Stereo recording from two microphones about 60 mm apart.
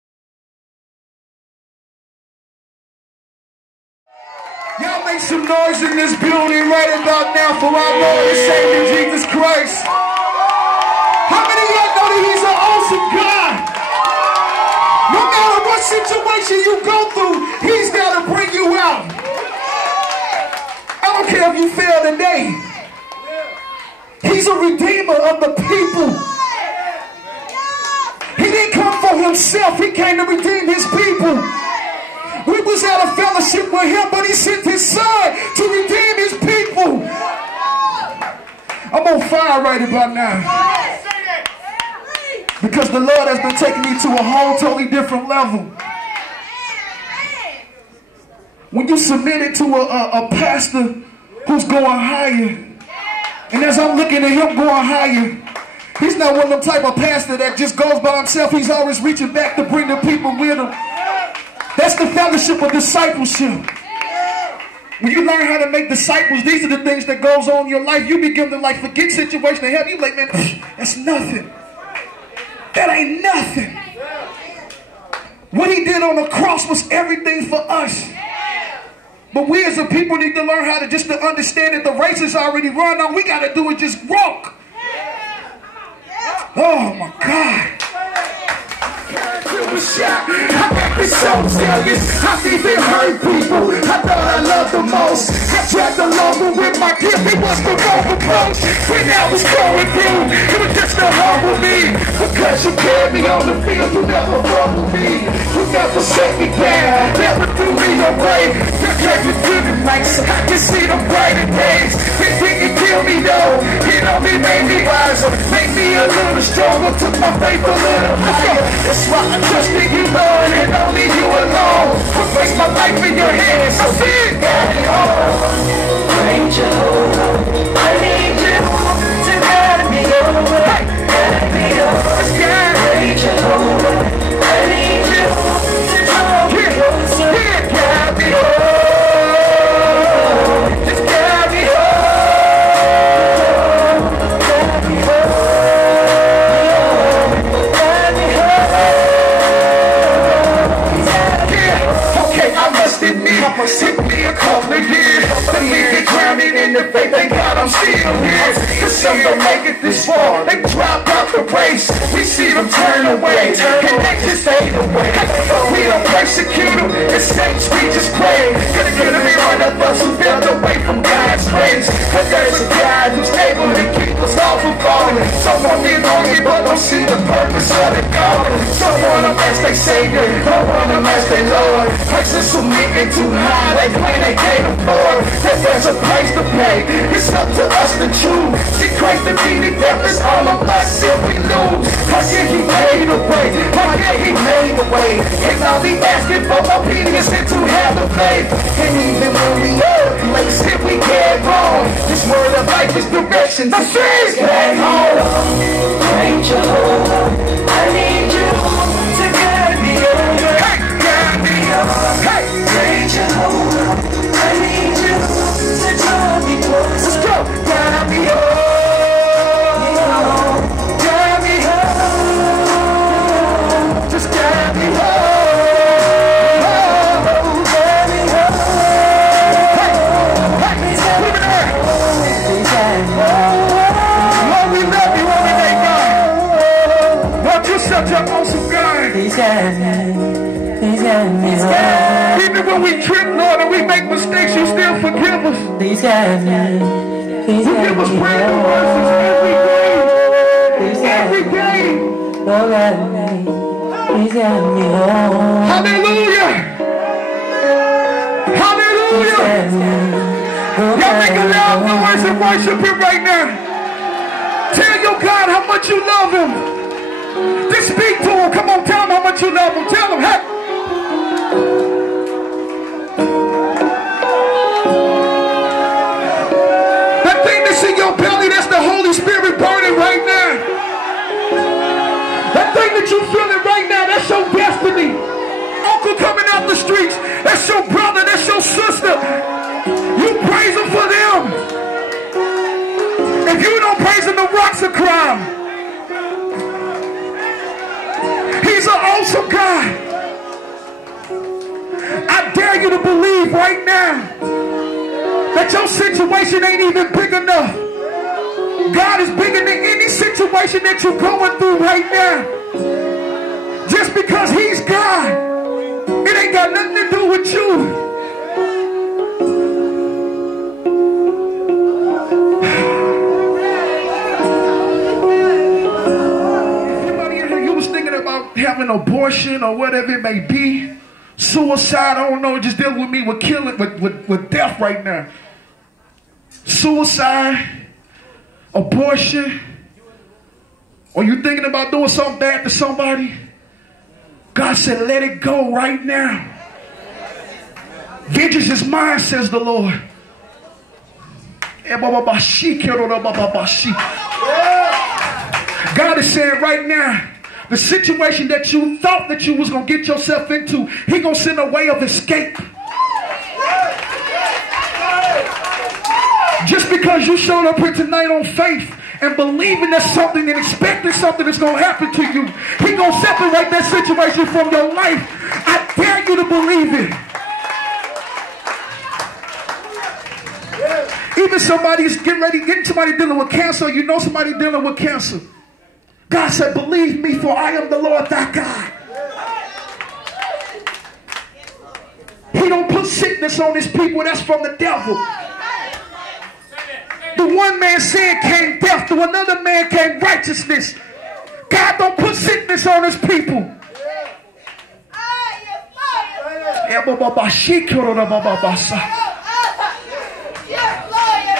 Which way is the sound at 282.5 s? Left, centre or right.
Centre.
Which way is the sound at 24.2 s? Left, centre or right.
Right.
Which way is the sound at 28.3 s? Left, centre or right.
Right.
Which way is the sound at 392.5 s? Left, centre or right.
Right.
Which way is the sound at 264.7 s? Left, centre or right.
Right.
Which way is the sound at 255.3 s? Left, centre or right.
Centre.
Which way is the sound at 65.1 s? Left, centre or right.
Right.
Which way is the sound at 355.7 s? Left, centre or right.
Right.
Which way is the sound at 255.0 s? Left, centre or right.
Centre.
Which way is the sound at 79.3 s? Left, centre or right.
Right.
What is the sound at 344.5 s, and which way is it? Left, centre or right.
Speech, right.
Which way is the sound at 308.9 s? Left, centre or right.
Right.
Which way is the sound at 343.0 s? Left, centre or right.
Right.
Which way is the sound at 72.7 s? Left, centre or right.
Right.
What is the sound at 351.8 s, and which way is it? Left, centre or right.
Speech, right.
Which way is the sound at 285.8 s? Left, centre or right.
Right.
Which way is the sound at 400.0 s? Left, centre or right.
Right.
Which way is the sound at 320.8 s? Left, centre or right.
Right.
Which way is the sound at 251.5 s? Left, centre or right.
Left.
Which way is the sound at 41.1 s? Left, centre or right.
Right.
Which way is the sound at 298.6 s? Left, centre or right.
Right.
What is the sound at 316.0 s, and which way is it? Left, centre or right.
Music, right.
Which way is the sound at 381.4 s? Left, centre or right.
Right.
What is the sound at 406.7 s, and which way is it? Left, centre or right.
Speech, right.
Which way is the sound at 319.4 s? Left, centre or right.
Right.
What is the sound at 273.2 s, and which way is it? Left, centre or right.
Music, right.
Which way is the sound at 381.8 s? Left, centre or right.
Right.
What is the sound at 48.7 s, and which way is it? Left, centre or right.
A man's voice, right.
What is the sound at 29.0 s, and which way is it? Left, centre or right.
Speech, right.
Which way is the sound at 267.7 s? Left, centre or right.
Right.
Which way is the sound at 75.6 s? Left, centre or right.
Right.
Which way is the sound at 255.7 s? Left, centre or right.
Centre.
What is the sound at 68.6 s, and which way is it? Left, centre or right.
A man's voice, right.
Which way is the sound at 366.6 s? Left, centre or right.
Right.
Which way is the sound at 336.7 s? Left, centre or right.
Right.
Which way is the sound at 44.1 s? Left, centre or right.
Right.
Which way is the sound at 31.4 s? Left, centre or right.
Left.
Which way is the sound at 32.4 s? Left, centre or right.
Right.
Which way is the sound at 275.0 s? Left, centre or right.
Centre.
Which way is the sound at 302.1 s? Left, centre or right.
Right.